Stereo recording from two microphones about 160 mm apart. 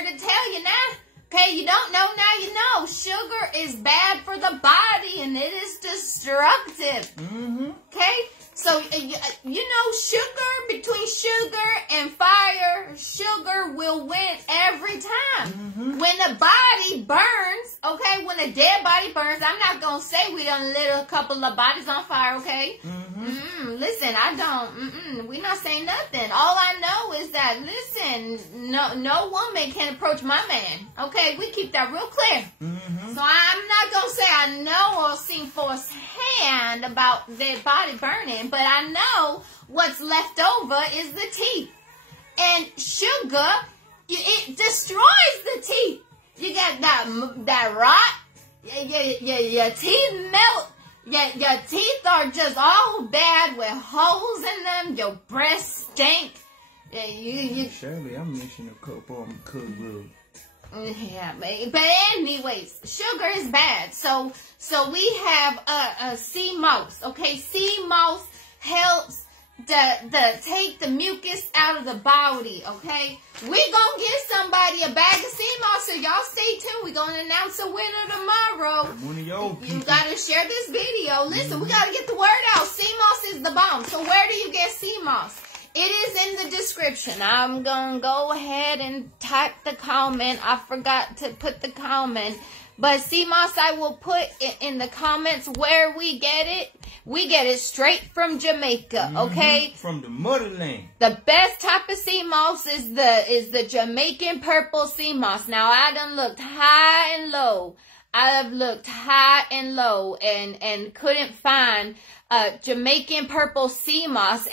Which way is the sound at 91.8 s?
10° left (ahead or behind).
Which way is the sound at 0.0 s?
15° left (ahead or behind).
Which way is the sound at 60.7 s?
15° left (ahead or behind).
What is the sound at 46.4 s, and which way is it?
A child's voice, 15° left (ahead or behind).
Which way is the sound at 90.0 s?
10° left (ahead or behind).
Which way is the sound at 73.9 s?
20° left (ahead or behind).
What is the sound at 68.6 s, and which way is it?
Music, 15° left (ahead or behind).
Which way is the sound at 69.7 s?
15° left (ahead or behind).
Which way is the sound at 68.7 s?
15° left (ahead or behind).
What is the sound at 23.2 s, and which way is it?
A woman's voice, 15° left (ahead or behind).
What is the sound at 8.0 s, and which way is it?
A woman's voice, 15° left (ahead or behind).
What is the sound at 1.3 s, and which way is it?
A woman's voice, 15° left (ahead or behind).